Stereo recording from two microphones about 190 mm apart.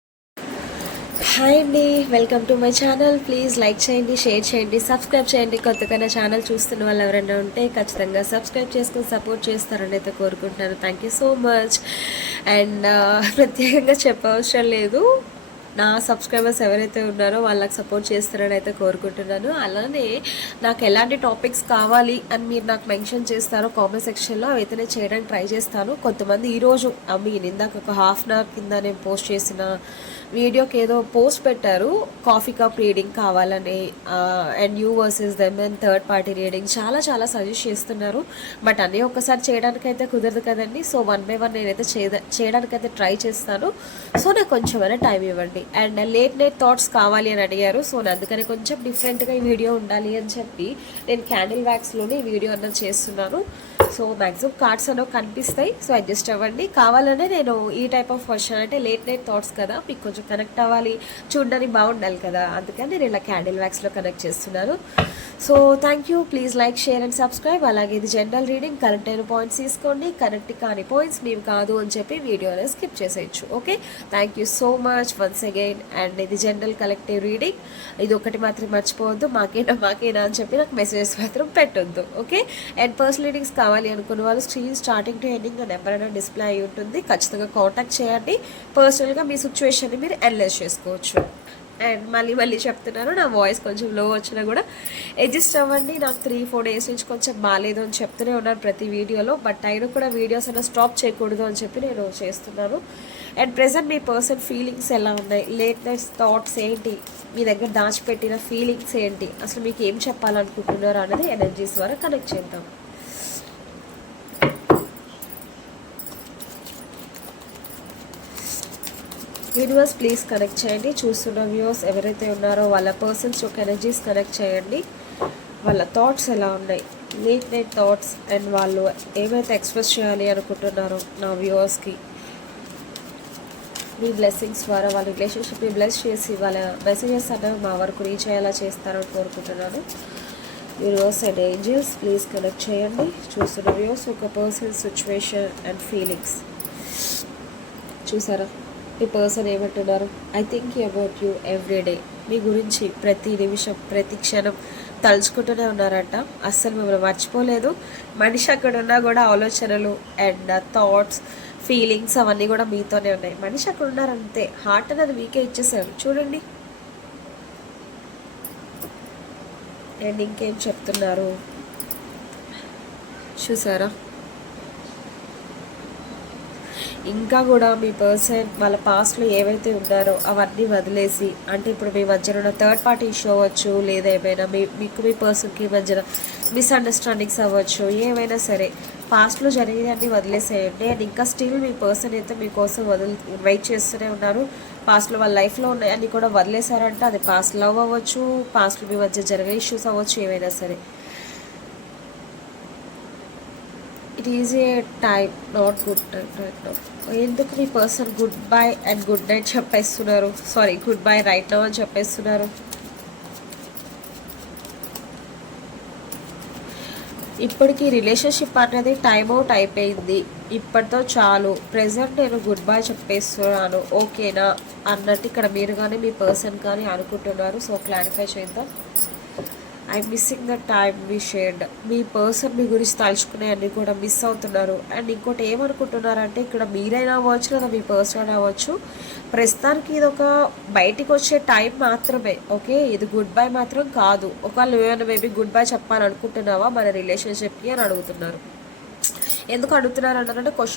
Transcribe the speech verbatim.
Hi అండి, welcome to my channel. Please like చేయండి, share చేయండి, సబ్స్క్రైబ్ చేయండి. కొత్తగా నా ఛానల్ చూస్తున్న వాళ్ళు ఎవరైనా ఉంటే ఖచ్చితంగా సబ్స్క్రైబ్ చేసుకొని సపోర్ట్ చేస్తారని అయితే కోరుకుంటున్నాను. Thank you so much. And ప్రత్యేకంగా చెప్పవసరం లేదు, నా సబ్స్క్రైబర్స్ ఎవరైతే ఉన్నారో వాళ్ళకి సపోర్ట్ చేస్తారని అయితే కోరుకుంటున్నాను. అలానే నాకు ఎలాంటి టాపిక్స్ కావాలి అని మీరు నాకు మెన్షన్ చేస్తారో కామెంట్ సెక్షన్లో, అవైతే నేను చేయడానికి ట్రై చేస్తాను. కొంతమంది ఈరోజు ఐ మీన్ ఇందాక ఒక హాఫ్ అన్ అవర్ కింద నేను పోస్ట్ చేసిన వీడియోకి ఏదో పోస్ట్ పెట్టారు, కాఫీ కప్ రీడింగ్ కావాలని and you versus them and third party reading చాలా చాలా సజెస్ట్ చేస్తున్నారు. బట్ అన్నీ ఒక్కసారి చేయడానికైతే కుదరదు కదండి. సో వన్ బై వన్ నేనైతే చేయడానికైతే ట్రై చేస్తాను. సో నాకు కొంచెమైనా టైం ఇవ్వండి. అండ్ లేట్ నైట్ థాట్స్ కావాలి అని అడిగారు. సో అందుకని కొంచెం డిఫరెంట్గా ఈ వీడియో ఉండాలి అని చెప్పి నేను క్యాండిల్ వ్యాక్స్లోనే ఈ వీడియో అన్నది చేస్తున్నాను. సో మ్యాక్సిమం కార్డ్స్ అనేవి కనిపిస్తాయి, సో అడ్జస్ట్ అవ్వండి. కావాలనే నేను ఈ టైప్ ఆఫ్ వర్షన్ అంటే లేట్ నైట్ థాట్స్ కదా, మీకు కొంచెం కనెక్ట్ అవ్వాలి, చూడడానికి బాగుండాలి కదా, అందుకని నేను ఇలా క్యాండిల్ వ్యాక్స్లో కనెక్ట్ చేస్తున్నాను. So thank you. Please like, share and subscribe. అలాగే ఇది జనరల్ రీడింగ్, కరెక్ట్ అయిన పాయింట్స్ తీసుకోండి, కరెక్ట్ కాని పాయింట్స్ మేము కాదు అని చెప్పి వీడియోలో స్కిప్ చేసేయచ్చు. Okay, thank you so much once again. And ఇది జనరల్ కలెక్టివ్ రీడింగ్, ఇది ఒకటి మాత్రం మర్చిపోవద్దు, మాకేనా మాకేనా అని చెప్పి నాకు మెసేజెస్ మాత్రం పెట్టొద్దు. ఓకే, అండ్ పర్సనల్ రీడింగ్స్ కావాలి అనుకున్న వాళ్ళు screen starting to ending number అనేది డిస్ప్లే అయి ఉంటుంది, ఖచ్చితంగా కాంటాక్ట్ చేయండి. పర్సనల్గా మీ సిచ్యువేషన్ని మీరు అనలైజ్ చేసుకోవచ్చు. అండ్ మళ్ళీ మళ్ళీ చెప్తున్నాను, నా వాయిస్ కొంచెం లో వచ్చినా కూడా అడ్జస్ట్ అవ్వండి. నాకు త్రీ ఫోర్ డేస్ నుంచి కొంచెం బాగాలేదు అని చెప్తూనే ఉన్నాను ప్రతి వీడియోలో, బట్ అయినా కూడా వీడియోస్ అన్న స్టాప్ చేయకూడదు అని చెప్పి నేను చేస్తున్నాను. And present me person feelings ఎలా ఉన్నాయి, లేట్ నైట్ థాట్స్ ఏంటి, మీ దగ్గర దాచిపెట్టిన ఫీలింగ్స్ ఏంటి, అసలు మీకు ఏం చెప్పాలనుకుంటున్నారో అనేది ఎనర్జీస్ ద్వారా కనెక్ట్ చేద్దాం. యూనివర్స్ ప్లీజ్ కనెక్ట్ చేయండి. చూస్తున్న వ్యూవర్స్ ఎవరైతే ఉన్నారో వాళ్ళ పర్సన్స్ యొక్క ఎనర్జీస్ కనెక్ట్ చేయండి. వాళ్ళ థాట్స్ ఎలా ఉన్నాయి, లేట్ నైట్ థాట్స్, అండ్ వాళ్ళు ఏమైతే ఎక్స్ప్రెస్ చేయాలి అనుకుంటున్నారో నా వ్యూవర్స్కి మీ బ్లెస్సింగ్స్ ద్వారా వాళ్ళ రిలేషన్షిప్ని బ్లెస్ చేసి వాళ్ళ మెసేజెస్ అనేవి మా వరకు రీచ్ అయ్యేలా చేస్తారని కోరుకుంటున్నాను. Universe and angels please connect చేయండి. చూస్తున్న వ్యూవర్స్ ఒక పర్సన్ సిచ్యువేషన్ అండ్ ఫీలింగ్స్ చూసారా, ఈ పర్సన్ ఏమంటున్నారు, I think about you everyday, మీ గురించి ప్రతి నిమిషం ప్రతి క్షణం తలుచుకుంటూనే ఉన్నారట. అస్సలు మిమ్మల్ని మర్చిపోలేదు. మనిషి అక్కడ ఉన్నా కూడా ఆలోచనలు అండ్ థాట్స్ ఫీలింగ్స్ అవన్నీ కూడా మీతోనే ఉన్నాయి. మనిషి అక్కడ ఉన్నారంతే, హార్ట్ అనేది మీకే ఇచ్చేసారు చూడండి. అండ్ ఇంకేం చెప్తున్నారు చూసారా, ఇంకా కూడా మీ పర్సన్ వాళ్ళ పాస్ట్లో ఏవైతే ఉన్నారో అవన్నీ వదిలేసి, అంటే ఇప్పుడు మీ మధ్యన ఉన్న థర్డ్ పార్టీ ఇష్యూ అవ్వచ్చు, లేదా ఏమైనా మీ మీకు మీ పర్సన్కి మధ్యన మిస్అండర్స్టాండింగ్స్ అవ్వచ్చు, ఏమైనా సరే పాస్ట్లో జరిగినవన్నీ వదిలేసేయండి. అండ్ ఇంకా స్టిల్ మీ పర్సన్ అయితే మీకోసం వదిలి వెయిట్ చేస్తూనే ఉన్నారు. పాస్ట్లో వాళ్ళ లైఫ్లో ఉన్నాయన్నీ కూడా వదిలేశారంటే అది పాస్ట్ లవ్ అవ్వచ్చు, పాస్ట్లో మీ మధ్య జరిగే ఇష్యూస్ అవ్వచ్చు, ఏమైనా సరే. It is a time not good time right now. ఎందుకు మీ person good bye and good night చెప్పేస్తున్నారు, sorry good bye right now అని చెప్పేస్తున్నారు. ఇప్పటికీ రిలేషన్షిప్ అనేది టైం అవుట్ అయిపోయింది, ఇప్పటితో చాలు, ప్రెజెంట్ నేను గుడ్ బై చెప్పేస్తున్నాను ఓకేనా అన్నట్టు ఇక్కడ మీరు కానీ మీ పర్సన్ కానీ అనుకుంటున్నారు. సో క్లారిఫై చేద్దాం. I missing the time we shared. Me person మీ గురించి తలుచుకునే అన్నీ కూడా మిస్ అవుతున్నారు. అండ్ ఇంకోటి ఏమనుకుంటున్నారంటే, ఇక్కడ మీరైనా అవ్వచ్చు లేదా మీ పర్సన్ అవ్వచ్చు, ప్రస్తుతానికి ఇది ఒక బయటికి వచ్చే టైం మాత్రమే. ఓకే, ఇది గుడ్ బై మాత్రం కాదు. ఒకవేళ ఏమైనా మేబీ గుడ్ బై చెప్పాలనుకుంటున్నావా మన రిలేషన్షిప్కి అని అడుగుతున్నారు. ఎందుకు అడుగుతున్నారు అంటే క్వశ్చన్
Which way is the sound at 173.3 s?
60° left (ahead or behind).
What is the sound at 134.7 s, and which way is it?
Speech, 55° left (ahead or behind).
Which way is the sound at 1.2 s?
60° left (ahead or behind).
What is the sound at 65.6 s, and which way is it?
A woman's voice, 70° left (ahead or behind).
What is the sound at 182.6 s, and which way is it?
A woman's voice, 65° left (ahead or behind).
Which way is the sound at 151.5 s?
60° left (ahead or behind).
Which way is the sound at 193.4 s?
65° left (ahead or behind).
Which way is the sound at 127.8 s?
65° left (ahead or behind).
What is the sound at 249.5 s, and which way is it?
A woman's voice, 65° left (ahead or behind).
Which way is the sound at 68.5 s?
70° left (ahead or behind).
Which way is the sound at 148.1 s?
35° left (ahead or behind).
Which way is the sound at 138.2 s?
65° left (ahead or behind).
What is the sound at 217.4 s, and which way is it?
A woman's voice, 65° left (ahead or behind).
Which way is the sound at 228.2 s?
65° left (ahead or behind).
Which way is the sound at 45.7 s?
65° left (ahead or behind).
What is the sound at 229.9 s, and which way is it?
A woman's voice, 65° left (ahead or behind).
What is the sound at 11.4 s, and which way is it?
A woman's voice, 65° left (ahead or behind).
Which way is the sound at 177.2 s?
65° left (ahead or behind).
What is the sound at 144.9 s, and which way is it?
A woman's voice, 65° left (ahead or behind).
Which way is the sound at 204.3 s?
65° left (ahead or behind).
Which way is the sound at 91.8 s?
60° left (ahead or behind).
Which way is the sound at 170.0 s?
65° left (ahead or behind).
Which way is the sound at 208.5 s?
65° left (ahead or behind).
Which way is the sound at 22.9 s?
65° left (ahead or behind).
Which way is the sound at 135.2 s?
70° left (ahead or behind).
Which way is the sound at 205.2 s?
65° left (ahead or behind).